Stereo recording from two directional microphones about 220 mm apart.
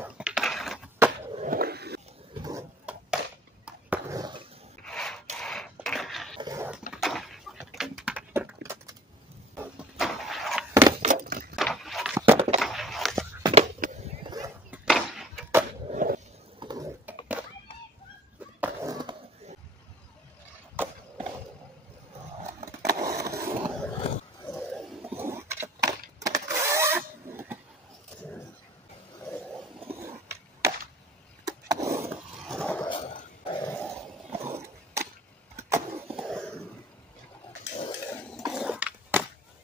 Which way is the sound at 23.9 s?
25° left (ahead or behind).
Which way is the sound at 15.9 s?
40° right (ahead or behind).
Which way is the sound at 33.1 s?
35° left (ahead or behind).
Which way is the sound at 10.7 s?
15° right (ahead or behind).